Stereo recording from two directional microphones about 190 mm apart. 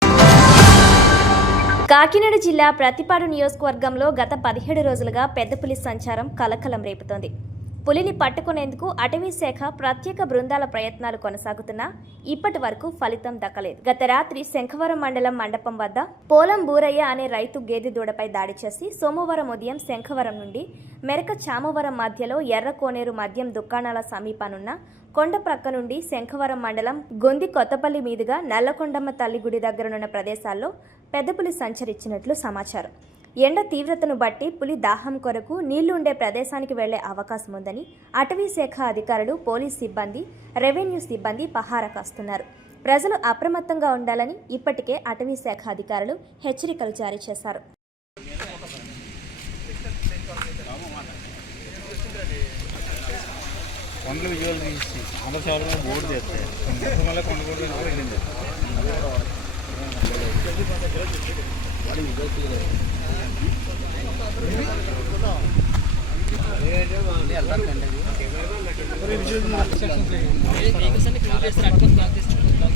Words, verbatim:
కాకినాడ జిల్లా ప్రతిపాడు నియోజకవర్గంలో గత పదిహేడు రోజులుగా పెద్ద పులి సంచారం కలకలం రేపుతోంది. పులిని పట్టుకునేందుకు అటవీ శాఖ ప్రత్యేక బృందాల ప్రయత్నాలు కొనసాగుతున్నా ఇప్పటి వరకు ఫలితం దక్కలేదు. గత రాత్రి శంఖవరం మండలం మండపం వద్ద పోలం బూరయ్య అనే రైతు గేదె దూడపై దాడి చేసి సోమవారం ఉదయం శంఖవరం నుండి మెరక చామవరం మధ్యలో ఎర్రకోనేరు మద్యం దుకాణాల సమీపానున్న కొండ ప్రక్క నుండి శంఖవరం మండలం గొంది కొత్తపల్లి మీదుగా నల్లకొండమ్మ తల్లి గుడి దగ్గరనున్న ప్రదేశాల్లో పెద్ద పులి సంచరించినట్లు సమాచారం. ఎండ తీవ్రతను బట్టి పులి దాహం కొరకు నీళ్లు ఉండే ప్రదేశానికి వెళ్లే అవకాశం ఉందని అటవీ శాఖ అధికారులు, పోలీస్ సిబ్బంది, రెవెన్యూ సిబ్బంది పహారా కాస్తున్నారు. ప్రజలు అప్రమత్తంగా ఉండాలని ఇప్పటికే అటవీ శాఖ అధికారులు హెచ్చరికలు జారీ చేశారు. కొండలు విజువల్ తీసి ఆమరశాలలో బోర్డు చేస్తాయి కొండ కూడా వెళ్ళింది విజువల్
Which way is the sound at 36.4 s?
10° right (ahead or behind).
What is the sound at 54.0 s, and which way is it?
Speech, 50° left (ahead or behind).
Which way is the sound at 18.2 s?
15° right (ahead or behind).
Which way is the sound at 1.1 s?
Centre (ahead or behind).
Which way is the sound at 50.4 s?
15° right (ahead or behind).